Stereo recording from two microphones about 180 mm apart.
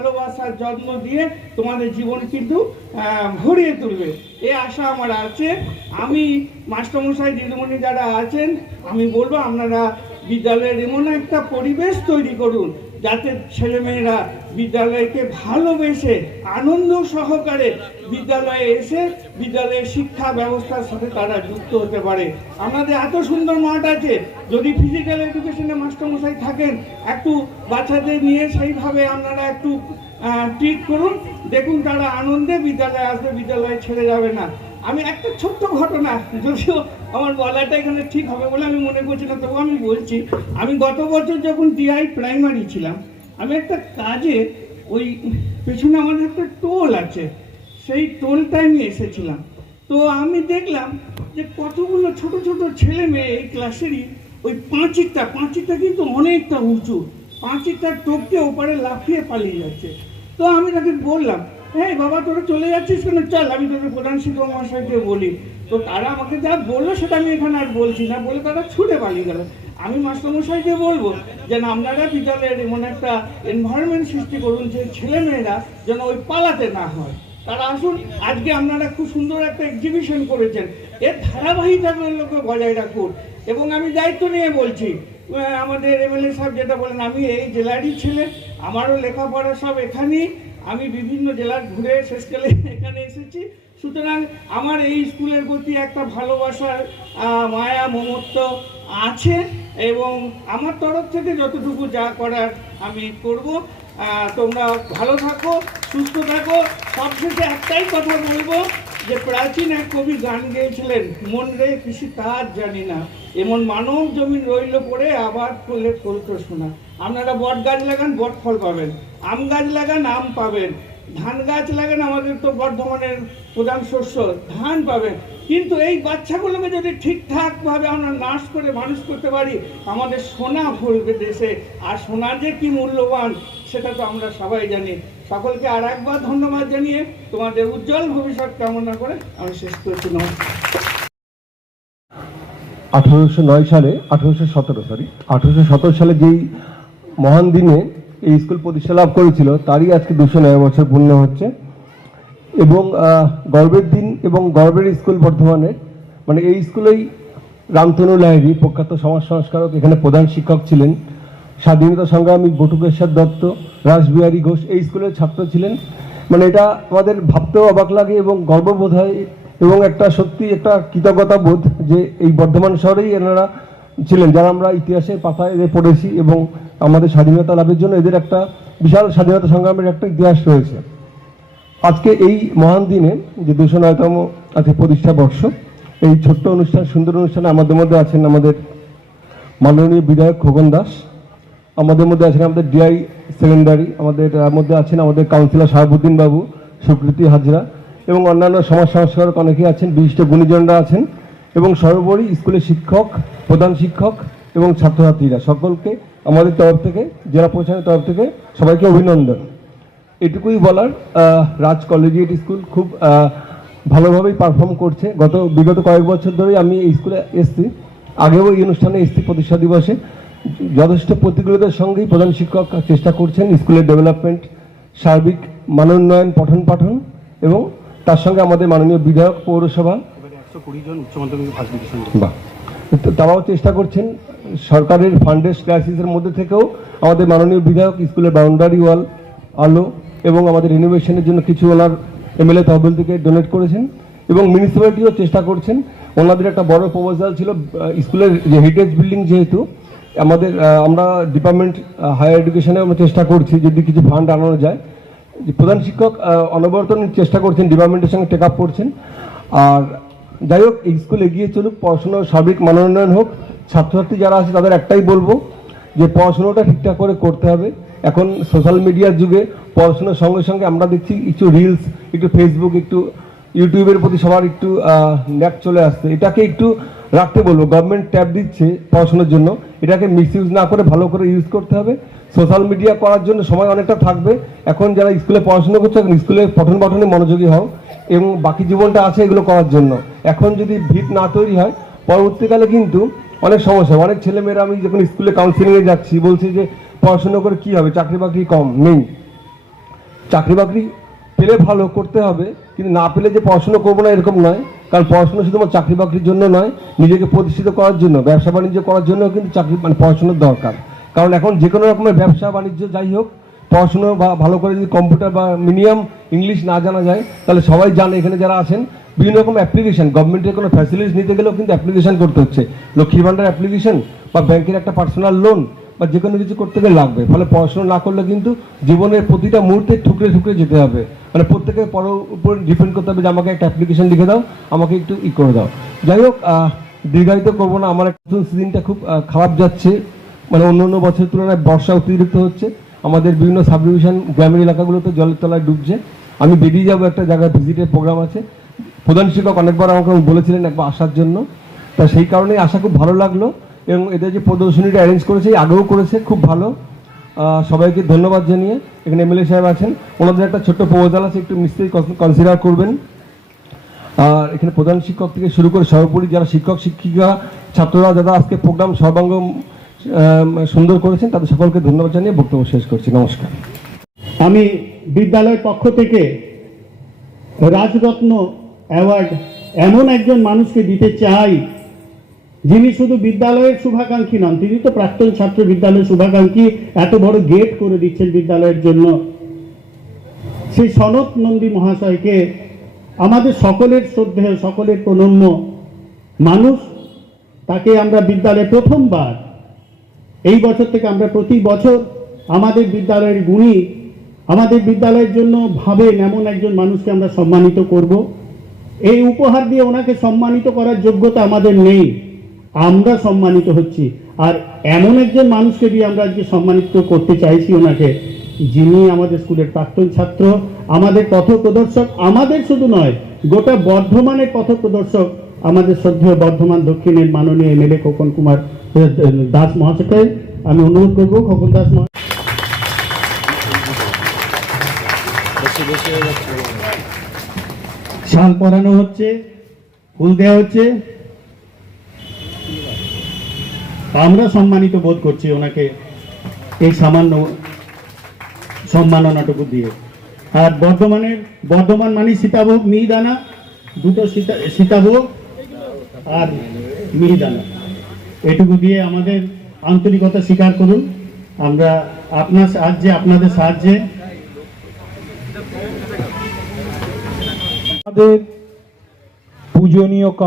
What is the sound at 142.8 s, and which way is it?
A man's voice, 30° right (ahead or behind).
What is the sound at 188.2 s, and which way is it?
A man's voice, 20° right (ahead or behind).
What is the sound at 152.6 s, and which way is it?
A man's voice, 20° right (ahead or behind).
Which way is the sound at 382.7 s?
30° right (ahead or behind).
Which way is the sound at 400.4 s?
30° right (ahead or behind).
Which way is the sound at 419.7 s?
30° right (ahead or behind).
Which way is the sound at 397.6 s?
25° right (ahead or behind).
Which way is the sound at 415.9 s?
30° right (ahead or behind).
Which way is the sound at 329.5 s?
25° right (ahead or behind).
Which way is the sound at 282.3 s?
25° right (ahead or behind).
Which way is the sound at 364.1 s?
20° right (ahead or behind).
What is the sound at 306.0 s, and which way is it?
A man's voice, 25° right (ahead or behind).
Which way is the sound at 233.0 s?
20° right (ahead or behind).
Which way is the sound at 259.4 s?
20° right (ahead or behind).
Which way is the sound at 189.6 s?
25° right (ahead or behind).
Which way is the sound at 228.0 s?
25° right (ahead or behind).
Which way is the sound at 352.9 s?
20° right (ahead or behind).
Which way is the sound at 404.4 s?
25° right (ahead or behind).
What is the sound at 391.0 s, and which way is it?
A man's voice, 30° right (ahead or behind).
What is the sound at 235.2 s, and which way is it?
A man's voice, 25° right (ahead or behind).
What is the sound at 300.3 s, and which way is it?
A man's voice, 25° right (ahead or behind).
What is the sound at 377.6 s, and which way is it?
A man's voice, 25° right (ahead or behind).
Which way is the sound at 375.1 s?
25° right (ahead or behind).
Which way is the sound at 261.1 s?
20° right (ahead or behind).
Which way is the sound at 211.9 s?
20° right (ahead or behind).